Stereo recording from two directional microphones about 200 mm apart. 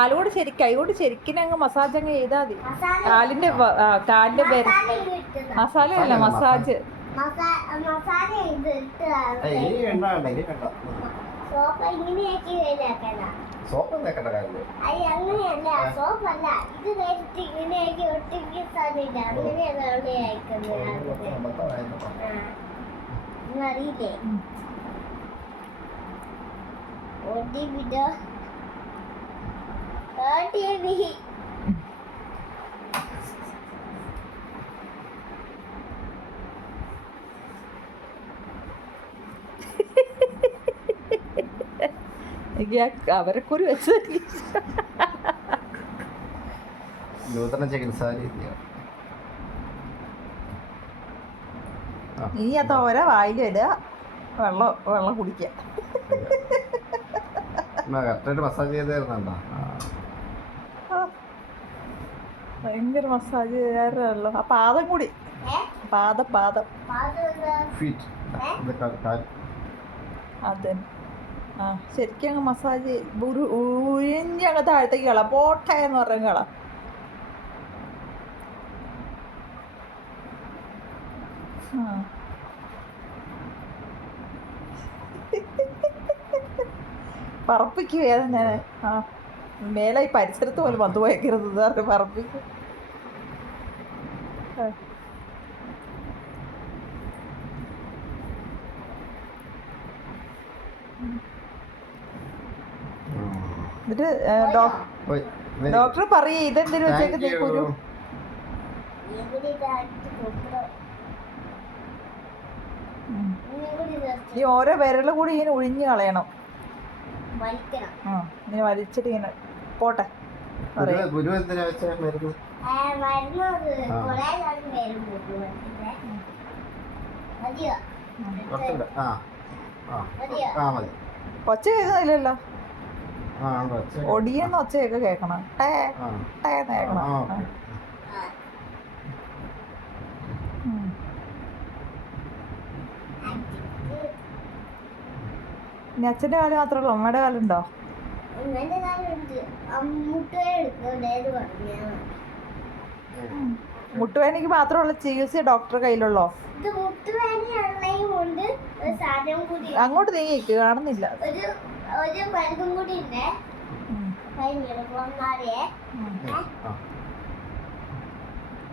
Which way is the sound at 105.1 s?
Centre (ahead or behind).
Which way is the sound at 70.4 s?
25° right (ahead or behind).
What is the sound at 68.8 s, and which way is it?
Speech, 5° left (ahead or behind).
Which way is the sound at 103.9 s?
15° right (ahead or behind).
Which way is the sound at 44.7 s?
5° right (ahead or behind).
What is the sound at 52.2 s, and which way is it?
A woman's voice, 20° right (ahead or behind).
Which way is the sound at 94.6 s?
20° right (ahead or behind).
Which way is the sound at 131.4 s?
15° right (ahead or behind).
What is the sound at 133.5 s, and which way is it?
Speech, centre (ahead or behind).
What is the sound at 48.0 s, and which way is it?
Speech, 5° right (ahead or behind).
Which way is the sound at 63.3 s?
25° right (ahead or behind).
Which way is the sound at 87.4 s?
20° right (ahead or behind).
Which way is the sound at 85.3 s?
25° right (ahead or behind).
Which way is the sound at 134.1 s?
15° right (ahead or behind).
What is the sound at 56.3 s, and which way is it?
Chicken, 20° right (ahead or behind).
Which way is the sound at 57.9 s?
Centre (ahead or behind).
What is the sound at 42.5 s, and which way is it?
A woman's voice, 15° right (ahead or behind).